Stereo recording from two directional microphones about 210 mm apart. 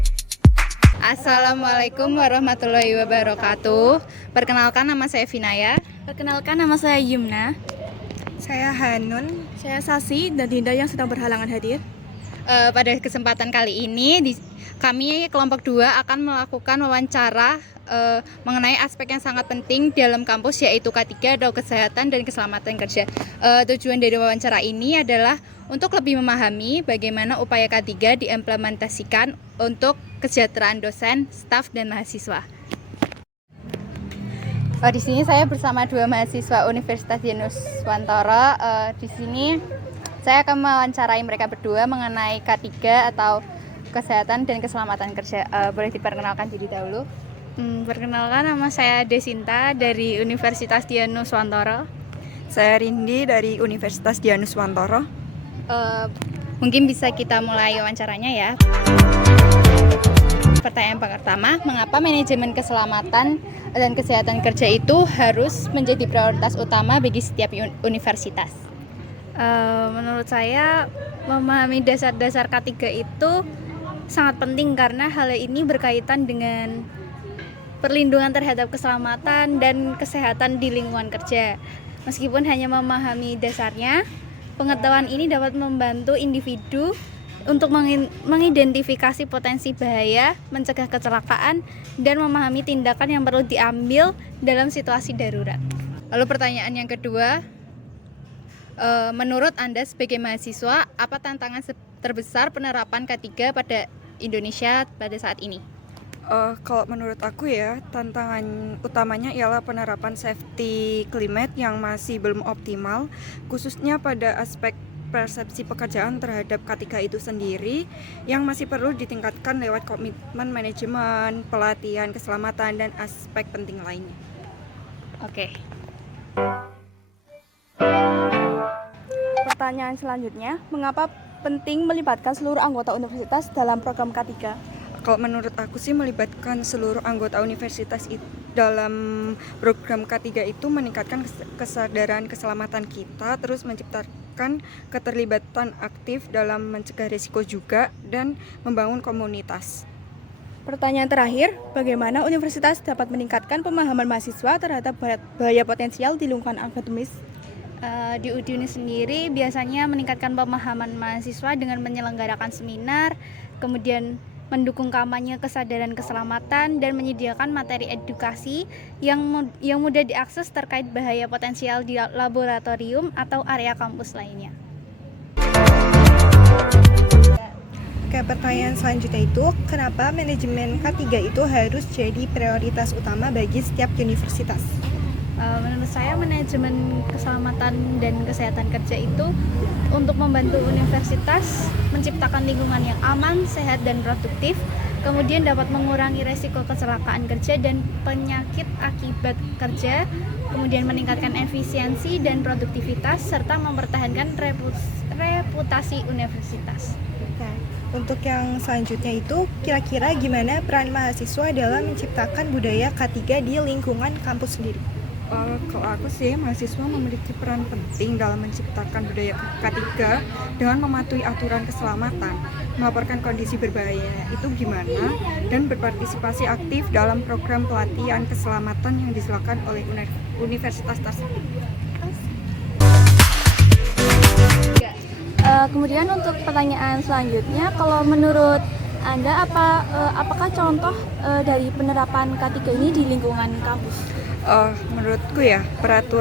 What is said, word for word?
Assalamualaikum warahmatullahi wabarakatuh. Perkenalkan, nama saya Vinaya. Perkenalkan, nama saya Yumna. Saya Hanun. Saya Sasi dan Dinda yang sedang berhalangan hadir. Uh, pada kesempatan kali ini, di, kami kelompok dua akan melakukan wawancara uh, mengenai aspek yang sangat penting dalam kampus, yaitu K tiga atau kesehatan dan keselamatan kerja. Uh, tujuan dari wawancara ini adalah untuk lebih memahami bagaimana upaya K tiga diimplementasikan untuk kesejahteraan dosen, staf, dan mahasiswa. Oh, di sini saya bersama dua mahasiswa Universitas Yenuswantara. Uh, di sini saya akan mewawancarai mereka berdua mengenai K tiga atau kesehatan dan keselamatan kerja. Uh, boleh diperkenalkan diri dahulu? Hmm, perkenalkan, nama saya Desinta dari Universitas Yenuswantara. Saya Rindi dari Universitas Yenuswantara. Uh, mungkin bisa kita mulai wawancaranya ya. Pertanyaan pertama, mengapa manajemen keselamatan dan kesehatan kerja itu harus menjadi prioritas utama bagi setiap universitas? Uh, menurut saya, memahami dasar-dasar K tiga itu sangat penting karena hal ini berkaitan dengan perlindungan terhadap keselamatan dan kesehatan di lingkungan kerja. Meskipun hanya memahami dasarnya, pengetahuan ini dapat membantu individu untuk mengidentifikasi potensi bahaya, mencegah kecelakaan, dan memahami tindakan yang perlu diambil dalam situasi darurat. Lalu pertanyaan yang kedua, e, menurut Anda sebagai mahasiswa, apa tantangan terbesar penerapan K tiga pada Indonesia pada saat ini? Uh, kalau menurut aku ya, tantangan utamanya ialah penerapan safety climate yang masih belum optimal, khususnya pada aspek persepsi pekerjaan terhadap K tiga itu sendiri yang masih perlu ditingkatkan lewat komitmen manajemen, pelatihan keselamatan, dan aspek penting lainnya. Oke. Pertanyaan selanjutnya, mengapa penting melibatkan seluruh anggota universitas dalam program K tiga? Kalau menurut aku sih, melibatkan seluruh anggota universitas itu dalam program K tiga itu meningkatkan kesadaran keselamatan kita, terus menciptakan keterlibatan aktif dalam mencegah risiko juga, dan membangun komunitas. Pertanyaan terakhir, bagaimana universitas dapat meningkatkan pemahaman mahasiswa terhadap bahaya potensial di lingkungan akademis? Uh, di U D U N I sendiri biasanya meningkatkan pemahaman mahasiswa dengan menyelenggarakan seminar, kemudian mendukung kampanye kesadaran keselamatan, dan menyediakan materi edukasi yang yang mudah diakses terkait bahaya potensial di laboratorium atau area kampus lainnya. Oke, pertanyaan selanjutnya itu, kenapa manajemen K tiga itu harus jadi prioritas utama bagi setiap universitas? Uh, menurut saya, manajemen keselamatan dan kesehatan kerja itu untuk membantu universitas menciptakan lingkungan yang aman, sehat, dan produktif, kemudian dapat mengurangi resiko kecelakaan kerja dan penyakit akibat kerja, kemudian meningkatkan efisiensi dan produktivitas, serta mempertahankan reputasi universitas. Nah, untuk yang selanjutnya itu, kira-kira gimana peran mahasiswa dalam menciptakan budaya K tiga di lingkungan kampus sendiri? Uh, kalau aku sih, mahasiswa memiliki peran penting dalam menciptakan budaya K tiga dengan mematuhi aturan keselamatan, melaporkan kondisi berbahaya itu gimana, dan berpartisipasi aktif dalam program pelatihan keselamatan yang diselenggarakan oleh universitas tersebut. Uh, kemudian untuk pertanyaan selanjutnya, kalau menurut Anda apa uh, apakah contoh uh, dari penerapan K tiga ini di lingkungan kampus? Uh, menurutku ya, peraturan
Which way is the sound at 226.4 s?
55° left (ahead or behind).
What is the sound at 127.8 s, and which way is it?
Music, centre (ahead or behind).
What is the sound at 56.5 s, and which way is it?
A woman's voice, 40° left (ahead or behind).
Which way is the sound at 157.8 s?
35° left (ahead or behind).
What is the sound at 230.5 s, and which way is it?
Speech, 50° left (ahead or behind).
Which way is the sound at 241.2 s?
20° right (ahead or behind).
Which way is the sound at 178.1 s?
40° left (ahead or behind).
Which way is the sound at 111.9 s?
55° left (ahead or behind).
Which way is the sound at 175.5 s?
Centre (ahead or behind).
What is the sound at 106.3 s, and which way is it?
A woman's voice, 55° left (ahead or behind).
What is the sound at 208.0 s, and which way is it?
Speech, 30° left (ahead or behind).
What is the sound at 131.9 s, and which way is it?
A woman's voice, 5° left (ahead or behind).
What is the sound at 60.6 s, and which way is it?
A woman's voice, 35° left (ahead or behind).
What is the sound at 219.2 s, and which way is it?
A woman's voice, 50° left (ahead or behind).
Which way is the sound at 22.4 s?
50° left (ahead or behind).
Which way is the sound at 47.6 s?
50° left (ahead or behind).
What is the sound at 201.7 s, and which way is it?
A woman's voice, 55° left (ahead or behind).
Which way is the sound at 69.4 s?
45° left (ahead or behind).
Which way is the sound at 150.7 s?
25° left (ahead or behind).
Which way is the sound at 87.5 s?
50° left (ahead or behind).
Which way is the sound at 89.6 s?
50° left (ahead or behind).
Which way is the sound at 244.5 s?
50° left (ahead or behind).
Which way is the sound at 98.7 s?
40° left (ahead or behind).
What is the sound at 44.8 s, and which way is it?
Speech, 20° right (ahead or behind).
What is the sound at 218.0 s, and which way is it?
Speech, 55° left (ahead or behind).